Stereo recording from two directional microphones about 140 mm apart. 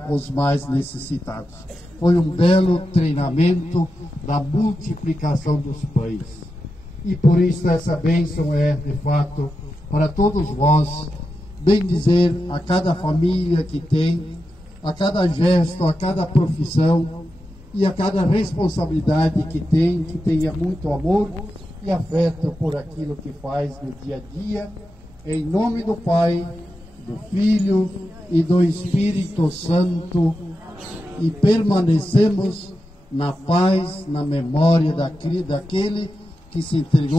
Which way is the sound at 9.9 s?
60° left (ahead or behind).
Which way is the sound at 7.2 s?
75° left (ahead or behind).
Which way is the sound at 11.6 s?
40° left (ahead or behind).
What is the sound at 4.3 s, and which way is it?
Speech, 65° left (ahead or behind).